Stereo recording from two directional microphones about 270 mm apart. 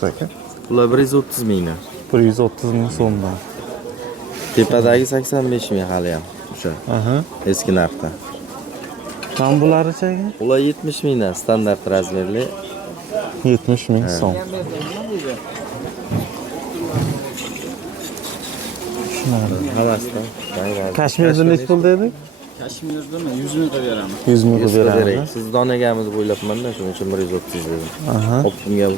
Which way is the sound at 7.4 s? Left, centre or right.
Left.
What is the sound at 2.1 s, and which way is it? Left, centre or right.
Speech, right.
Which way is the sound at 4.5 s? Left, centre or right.
Left.